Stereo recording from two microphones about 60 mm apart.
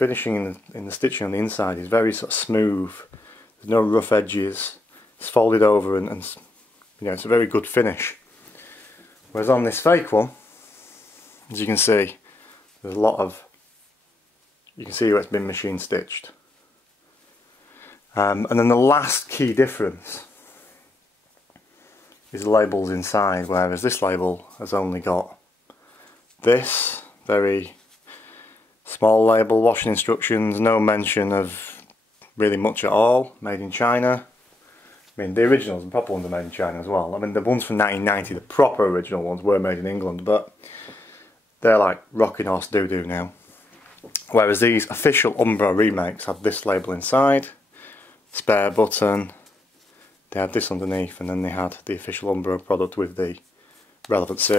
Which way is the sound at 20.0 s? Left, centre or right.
Left.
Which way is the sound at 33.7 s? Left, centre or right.
Left.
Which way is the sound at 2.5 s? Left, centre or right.
Left.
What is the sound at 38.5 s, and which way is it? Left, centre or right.
Speech, left.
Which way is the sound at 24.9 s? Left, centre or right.
Left.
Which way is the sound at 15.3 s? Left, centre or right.
Left.